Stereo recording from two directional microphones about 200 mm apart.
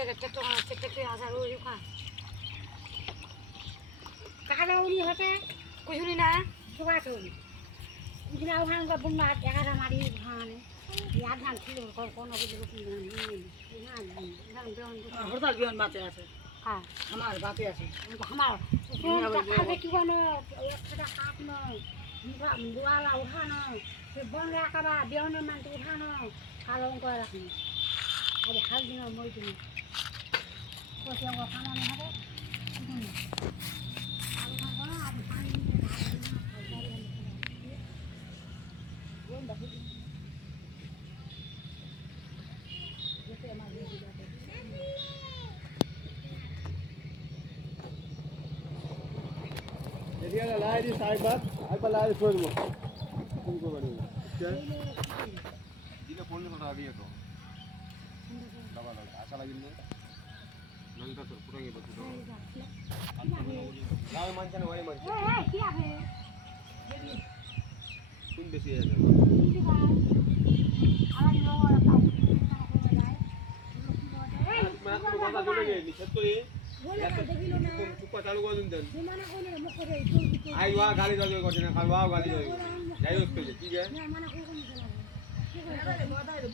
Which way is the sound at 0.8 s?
25° right (ahead or behind).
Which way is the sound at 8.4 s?
50° right (ahead or behind).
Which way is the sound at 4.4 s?
50° right (ahead or behind).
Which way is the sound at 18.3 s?
25° left (ahead or behind).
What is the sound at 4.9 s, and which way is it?
Speech, 35° right (ahead or behind).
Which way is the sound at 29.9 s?
Centre (ahead or behind).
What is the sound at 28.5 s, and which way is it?
Speech, 45° left (ahead or behind).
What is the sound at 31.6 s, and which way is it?
Speech, centre (ahead or behind).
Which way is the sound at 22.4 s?
45° left (ahead or behind).